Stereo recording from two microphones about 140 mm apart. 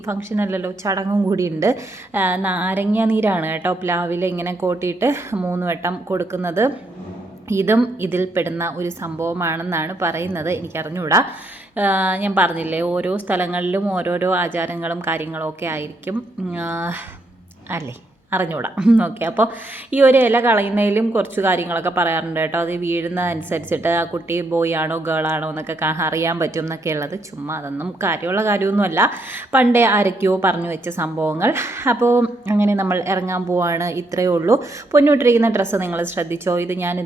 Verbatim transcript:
Function അല്ലല്ലോ, ചടങ്ങും കൂടിയുണ്ട്. നാരങ്ങ നീരാണ് കേട്ടോ പ്ലാവിൽ ഇങ്ങനെ കോട്ടിയിട്ട് മൂന്ന് വട്ടം കൊടുക്കുന്നത്. ഇതും ഇതിൽ പെടുന്ന ഒരു സംഭവമാണെന്നാണ് പറയുന്നത്. എനിക്കറിഞ്ഞൂടാ. ഞാൻ പറഞ്ഞില്ലേ, ഓരോ സ്ഥലങ്ങളിലും ഓരോരോ ആചാരങ്ങളും കാര്യങ്ങളും ഒക്കെ ആയിരിക്കും അല്ലേ, അറിഞ്ഞൂടാ. ഓക്കെ, അപ്പോൾ ഈ ഒരു ഇല കളയുന്നതിലും കുറച്ച് കാര്യങ്ങളൊക്കെ പറയാറുണ്ട് കേട്ടോ. അത് വീഴുന്നതനുസരിച്ചിട്ട് ആ കുട്ടി ബോയ് ആണോ ഗേൾ ആണോ എന്നൊക്കെ അറിയാൻ പറ്റും എന്നൊക്കെ ഉള്ളത്. ചുമ്മാ അതൊന്നും കാര്യമുള്ള കാര്യമൊന്നുമല്ല, പണ്ടേ ആരൊക്കെയോ പറഞ്ഞു വെച്ച സംഭവങ്ങൾ. അപ്പോൾ അങ്ങനെ നമ്മൾ ഇറങ്ങാൻ പോവാണ്. ഇത്രയേ ഉള്ളൂ. പൊന്നൂട്ടിരിക്കുന്ന ഡ്രസ്സ് നിങ്ങൾ ശ്രദ്ധിച്ചോ? ഇത് ഞാൻ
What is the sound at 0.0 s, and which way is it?
A woman's voice, 20° right (ahead or behind).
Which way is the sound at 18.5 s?
10° right (ahead or behind).